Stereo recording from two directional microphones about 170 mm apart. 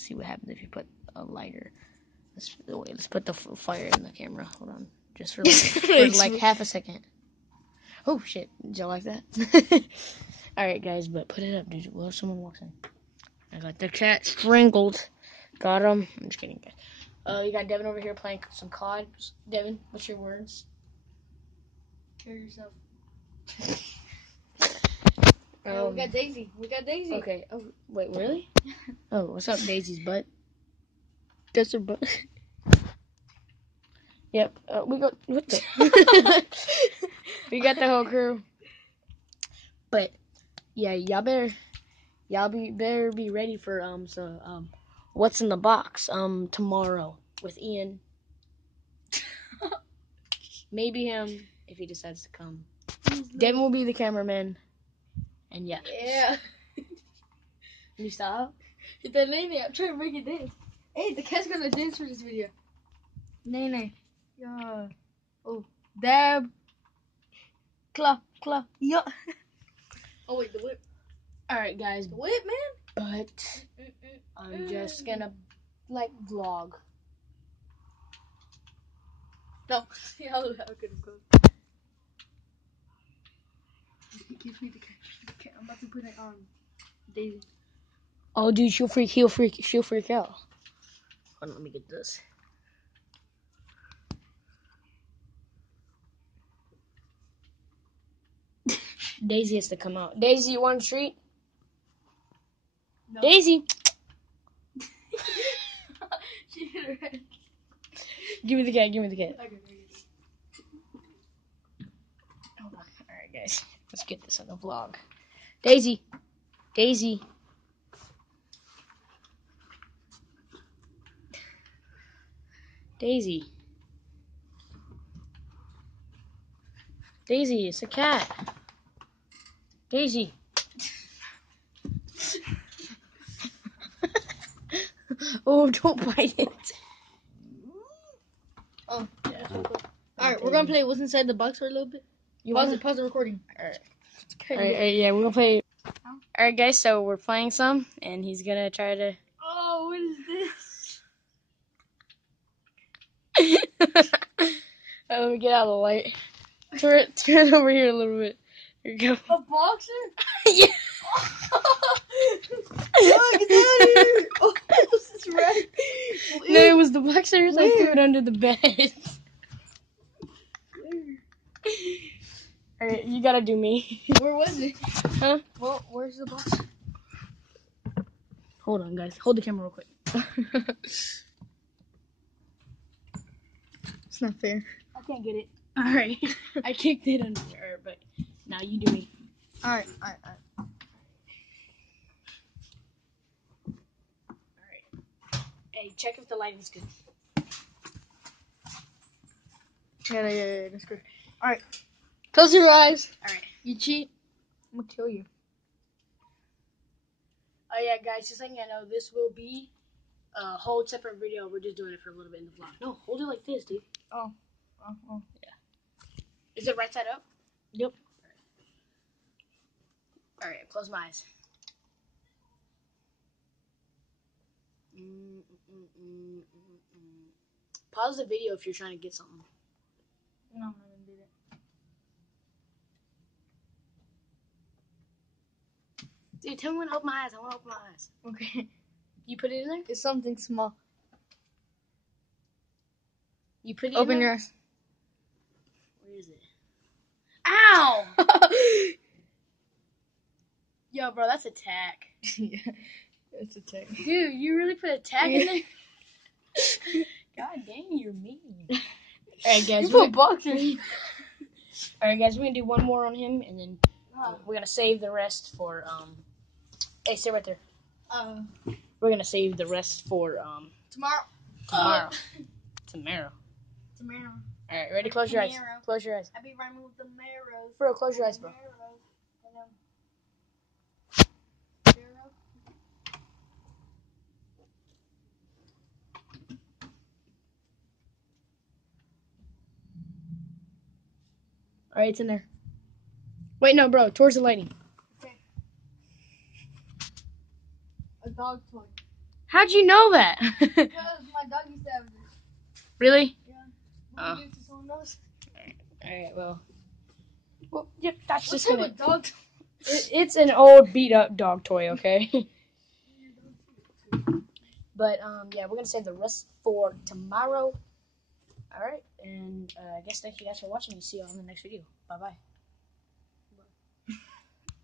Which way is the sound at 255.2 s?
10° right (ahead or behind).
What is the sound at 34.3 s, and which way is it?
A woman's voice, 10° right (ahead or behind).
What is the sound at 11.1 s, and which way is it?
Speech, 55° right (ahead or behind).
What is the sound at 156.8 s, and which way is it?
Speech, 25° right (ahead or behind).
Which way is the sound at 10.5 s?
Centre (ahead or behind).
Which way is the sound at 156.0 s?
25° right (ahead or behind).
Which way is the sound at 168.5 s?
30° right (ahead or behind).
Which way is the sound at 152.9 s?
5° right (ahead or behind).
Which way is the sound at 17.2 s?
30° right (ahead or behind).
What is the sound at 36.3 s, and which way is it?
Speech, 25° right (ahead or behind).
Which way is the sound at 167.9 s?
55° right (ahead or behind).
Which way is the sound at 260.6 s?
30° right (ahead or behind).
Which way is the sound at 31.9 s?
20° left (ahead or behind).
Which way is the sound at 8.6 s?
25° right (ahead or behind).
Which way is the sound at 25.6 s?
30° right (ahead or behind).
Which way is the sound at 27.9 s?
50° right (ahead or behind).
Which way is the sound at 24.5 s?
15° right (ahead or behind).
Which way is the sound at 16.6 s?
45° right (ahead or behind).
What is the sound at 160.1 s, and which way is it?
Laughter, 15° right (ahead or behind).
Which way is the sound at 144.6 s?
10° right (ahead or behind).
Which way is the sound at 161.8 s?
25° right (ahead or behind).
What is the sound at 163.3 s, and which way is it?
Laughter, 55° right (ahead or behind).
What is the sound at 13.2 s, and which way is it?
Speech, 65° right (ahead or behind).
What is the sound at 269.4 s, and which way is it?
A woman's voice, 5° right (ahead or behind).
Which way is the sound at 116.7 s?
Centre (ahead or behind).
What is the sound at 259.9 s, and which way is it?
Speech, 15° left (ahead or behind).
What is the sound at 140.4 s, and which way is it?
Speech, 40° right (ahead or behind).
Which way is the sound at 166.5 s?
60° right (ahead or behind).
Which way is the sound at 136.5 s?
5° right (ahead or behind).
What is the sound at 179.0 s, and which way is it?
Speech, 5° right (ahead or behind).